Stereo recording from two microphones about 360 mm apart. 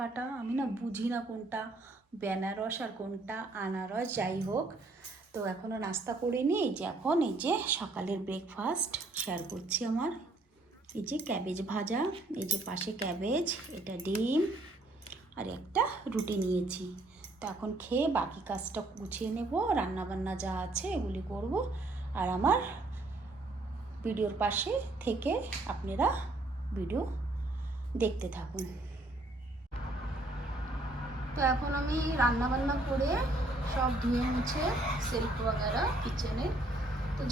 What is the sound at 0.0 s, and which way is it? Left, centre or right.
A woman's voice, centre.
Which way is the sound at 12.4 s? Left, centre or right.
Centre.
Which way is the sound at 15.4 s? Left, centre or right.
Centre.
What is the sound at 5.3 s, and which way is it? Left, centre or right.
A woman's voice, centre.